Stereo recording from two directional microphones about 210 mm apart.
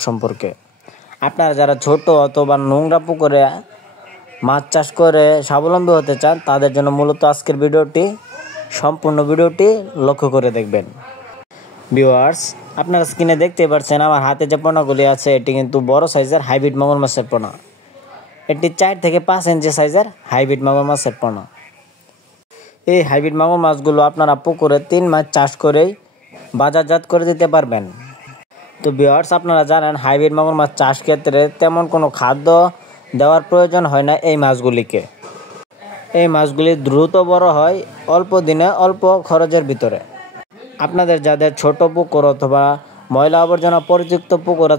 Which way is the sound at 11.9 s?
40° left (ahead or behind).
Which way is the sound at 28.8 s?
35° left (ahead or behind).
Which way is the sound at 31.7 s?
10° left (ahead or behind).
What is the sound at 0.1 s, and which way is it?
Speech, 25° left (ahead or behind).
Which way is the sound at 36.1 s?
35° left (ahead or behind).